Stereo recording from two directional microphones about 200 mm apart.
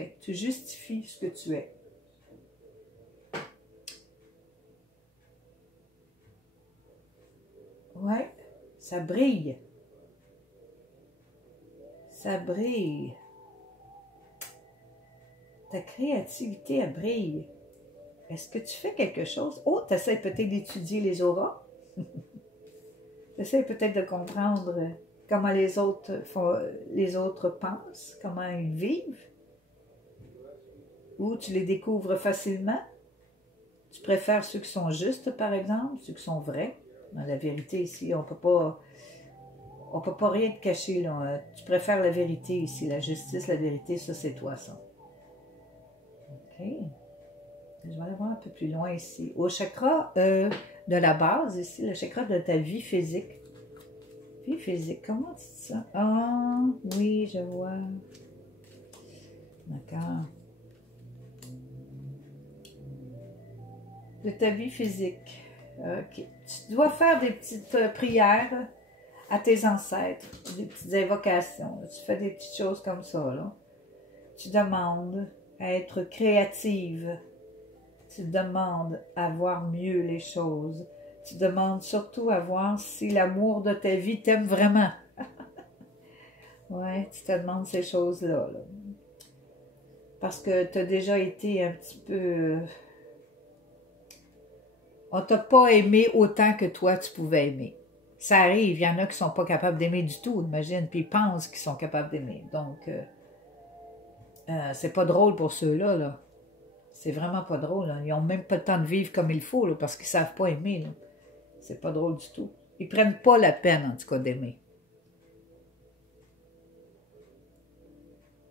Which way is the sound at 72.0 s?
35° left (ahead or behind).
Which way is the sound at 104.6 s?
35° left (ahead or behind).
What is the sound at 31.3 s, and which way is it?
Speech, 35° left (ahead or behind).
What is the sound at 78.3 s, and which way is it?
Speech, 35° left (ahead or behind).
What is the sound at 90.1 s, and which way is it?
Speech, 35° left (ahead or behind).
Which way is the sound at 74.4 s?
35° left (ahead or behind).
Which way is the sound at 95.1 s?
35° left (ahead or behind).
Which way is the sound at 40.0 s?
35° left (ahead or behind).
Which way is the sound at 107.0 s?
35° left (ahead or behind).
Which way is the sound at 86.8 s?
40° left (ahead or behind).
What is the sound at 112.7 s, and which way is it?
Speech, 35° left (ahead or behind).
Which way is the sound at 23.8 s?
35° left (ahead or behind).